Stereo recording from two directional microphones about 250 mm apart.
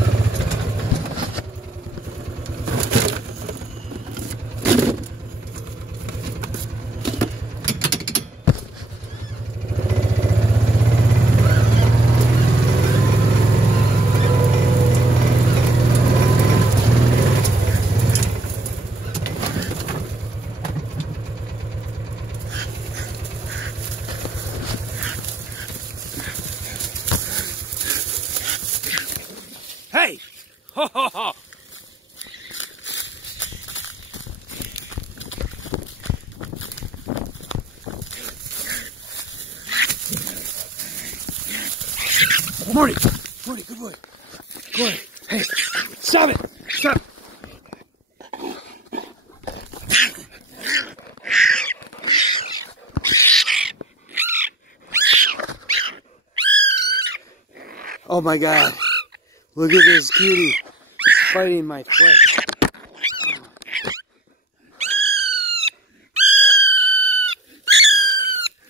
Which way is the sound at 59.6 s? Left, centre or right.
Right.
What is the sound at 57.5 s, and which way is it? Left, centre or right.
Dog, right.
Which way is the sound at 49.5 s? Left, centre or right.
Left.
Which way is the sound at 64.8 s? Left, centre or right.
Right.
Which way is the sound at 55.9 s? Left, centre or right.
Right.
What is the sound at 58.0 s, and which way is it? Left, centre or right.
Speech, centre.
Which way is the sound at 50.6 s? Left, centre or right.
Centre.